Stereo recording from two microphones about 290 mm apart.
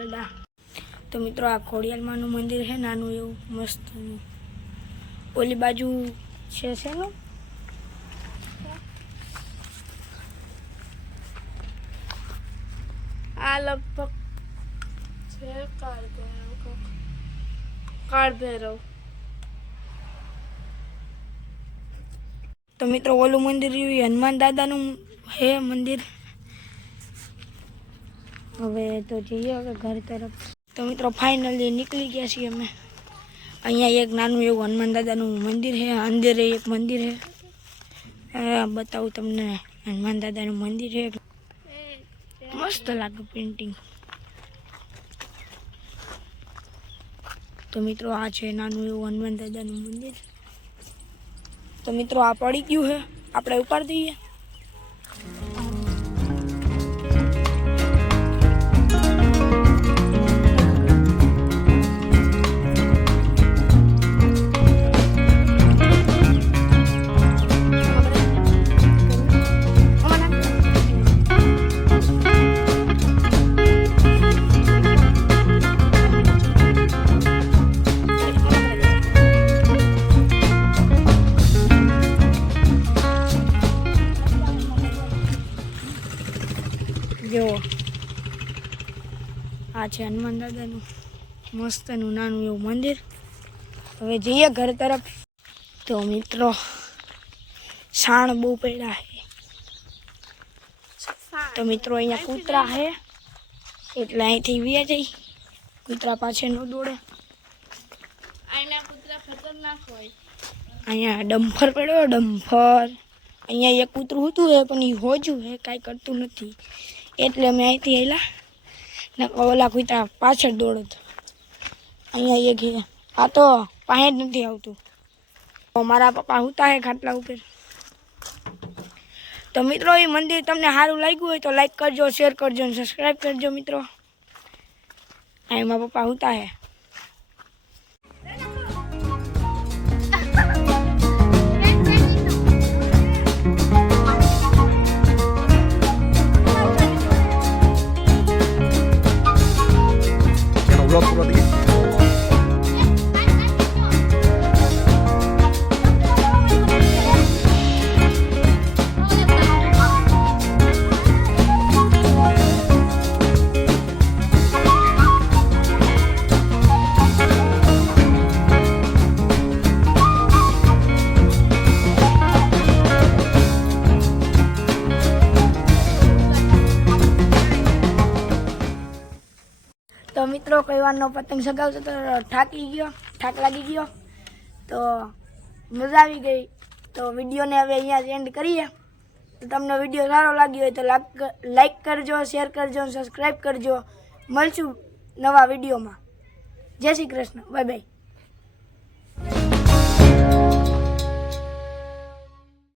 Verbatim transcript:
તો મિત્રો આ ખોડિયાલમાનું મંદિર છે નાનું એવું મસ્ત. ઓલી બાજુ છે શેનું આ લગભગ છે કાળ ભૈરવ. કાળ ભૈરવ તો મિત્રો ઓલું મંદિર હનુમાન દાદાનું હે મંદિર. હવે તો જઈએ હવે ઘર તરફ. તો મિત્રો ફાઇનલી નીકળી ગયા છીએ અમે. અહીંયા એક નાનું એવું હનુમાન દાદાનું મંદિર છે. અંદર એક મંદિર છે, બતાવું તમને. હનુમાન દાદાનું મંદિર છે, મસ્ત લાગે પેન્ટિંગ. તો મિત્રો આ છે નાનું એવું હનુમાન દાદાનું મંદિર. તો મિત્રો આ પડી ગયું છે, આપણે ઉપાડી દઈએ. જો આ છે હનુમાન દાદાનું મસ્તનું નાનું એવું મંદિર. હવે જઈએ ઘર તરફ. તો મિત્રો સાણ બહુ પડ્યા છે. તો મિત્રો અહીંયા કૂતરા છે એટલે અહીંથી વ્યા જઈ. કૂતરા પાછળ ન દોડે. અહીંયા કૂતરા ખતરનાક હોય. અહીંયા ડમ્ફર પડ્યો, ડમ્ફર. અહીંયા એક કૂતરું હતું હે પણ એ હોજું હે, કાંઈ કરતું નથી એટલે અમે અહીંથી આવેલા ને ઓલા કૂતરા પાછળ દોડત. અહીંયા એક હે, આ તો પાસે જ નથી આવતું. મારા પપ્પા હુતા હે ખાટલા ઉપર. તો મિત્રો એ મંદિર તમને સારું લાગ્યું હોય તો લાઈક કરજો, શેર કરજો અને સબસ્ક્રાઈબ કરજો મિત્રો. અહીં મારા પપ્પા હુતા હે. Vlog पूरा देखिए. તો મિત્રો કઈ વારનો પતંગ સગાવતો તો થાકી ગયો, થાક લાગી ગયો, તો મજા આવી ગઈ. તો વિડીયોને હવે અહીંયા એન્ડ કરીએ. તો તમને વિડીયો સારો લાગ્યો હોય તો લાઈક કરજો, શેર કરજો, સબસ્ક્રાઈબ કરજો. મળશું નવા વિડીયોમાં. જય શ્રી કૃષ્ણ, બાય બાય.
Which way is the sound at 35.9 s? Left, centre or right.
Centre.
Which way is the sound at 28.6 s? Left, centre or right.
Centre.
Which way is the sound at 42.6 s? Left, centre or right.
Centre.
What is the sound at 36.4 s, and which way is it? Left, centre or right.
Speech, centre.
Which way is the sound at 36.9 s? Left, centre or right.
Centre.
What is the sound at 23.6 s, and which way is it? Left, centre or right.
Speech, centre.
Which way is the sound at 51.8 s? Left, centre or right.
Centre.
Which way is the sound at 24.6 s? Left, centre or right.
Centre.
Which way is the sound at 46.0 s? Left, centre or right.
Centre.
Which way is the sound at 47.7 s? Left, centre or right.
Centre.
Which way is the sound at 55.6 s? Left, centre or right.
Centre.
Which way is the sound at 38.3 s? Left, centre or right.
Centre.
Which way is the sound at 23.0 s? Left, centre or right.
Left.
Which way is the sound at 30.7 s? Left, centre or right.
Centre.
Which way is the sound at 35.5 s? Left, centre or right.
Centre.